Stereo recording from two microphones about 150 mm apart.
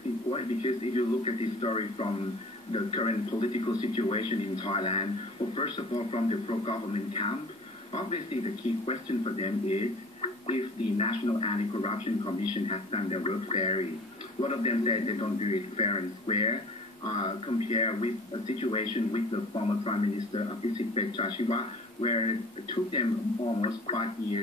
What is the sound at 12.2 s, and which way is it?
A man's voice, 40° left (ahead or behind).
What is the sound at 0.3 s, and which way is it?
A man's voice, 40° left (ahead or behind).